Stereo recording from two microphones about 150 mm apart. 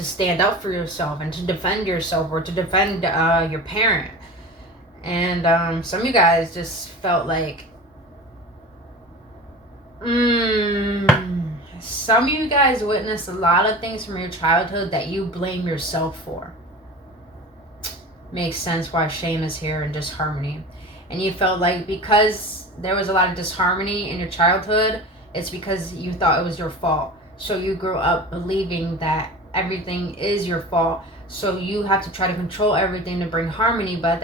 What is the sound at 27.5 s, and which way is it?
Speech, 35° left (ahead or behind).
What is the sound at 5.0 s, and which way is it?
A woman's voice, 35° left (ahead or behind).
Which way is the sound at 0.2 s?
30° left (ahead or behind).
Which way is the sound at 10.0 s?
30° left (ahead or behind).